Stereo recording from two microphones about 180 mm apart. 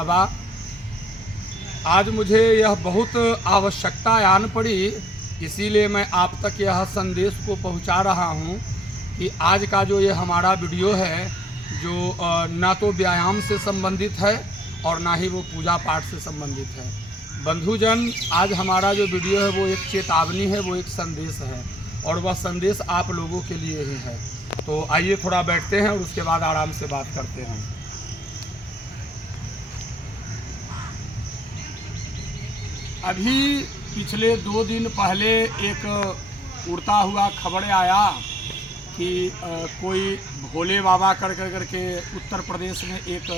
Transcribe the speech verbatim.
आज मुझे यह बहुत आवश्यकता आन पड़ी, इसीलिए मैं आप तक यह संदेश को पहुंचा रहा हूं कि आज का जो ये हमारा वीडियो है, जो ना तो व्यायाम से संबंधित है और ना ही वो पूजा पाठ से संबंधित है। बंधुजन, आज हमारा जो वीडियो है वो एक चेतावनी है, वो एक संदेश है और वह संदेश आप लोगों के लिए ही है। तो आइए थोड़ा बैठते हैं और उसके बाद आराम से बात करते हैं। अभी पिछले दो दिन पहले एक उड़ता हुआ खबर आया कि कोई भोले बाबा कर कर करके उत्तर प्रदेश में एक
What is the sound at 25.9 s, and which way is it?
Speech, 15° left (ahead or behind).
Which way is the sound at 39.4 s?
10° left (ahead or behind).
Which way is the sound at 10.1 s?
30° left (ahead or behind).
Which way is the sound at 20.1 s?
30° left (ahead or behind).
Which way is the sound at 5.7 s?
25° left (ahead or behind).